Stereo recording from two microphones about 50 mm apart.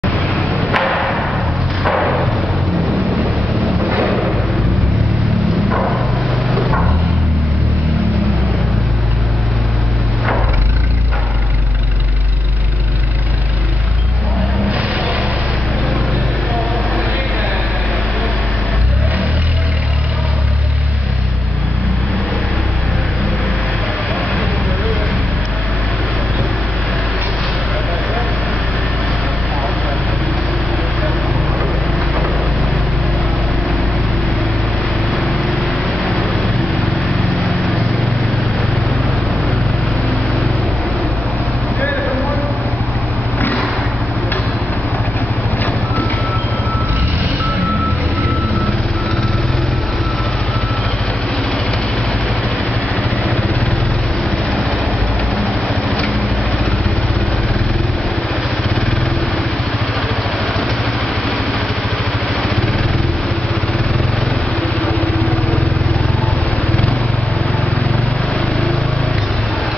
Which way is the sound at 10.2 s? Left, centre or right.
Centre.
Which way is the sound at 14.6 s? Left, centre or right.
Right.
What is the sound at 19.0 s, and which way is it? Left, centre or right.
Vehicle, right.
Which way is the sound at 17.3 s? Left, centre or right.
Centre.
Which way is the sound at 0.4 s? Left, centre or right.
Centre.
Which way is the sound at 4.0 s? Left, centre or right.
Centre.